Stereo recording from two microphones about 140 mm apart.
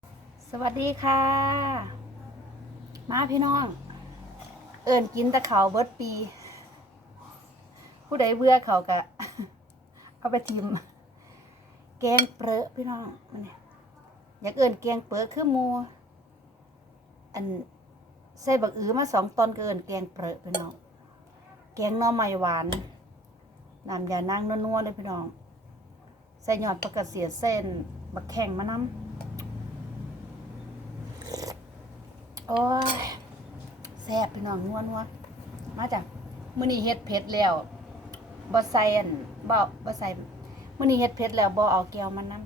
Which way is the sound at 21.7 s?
25° right (ahead or behind).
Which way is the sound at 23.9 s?
25° right (ahead or behind).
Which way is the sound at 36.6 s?
25° right (ahead or behind).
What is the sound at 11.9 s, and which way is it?
A woman's voice, 25° right (ahead or behind).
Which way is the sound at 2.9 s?
25° right (ahead or behind).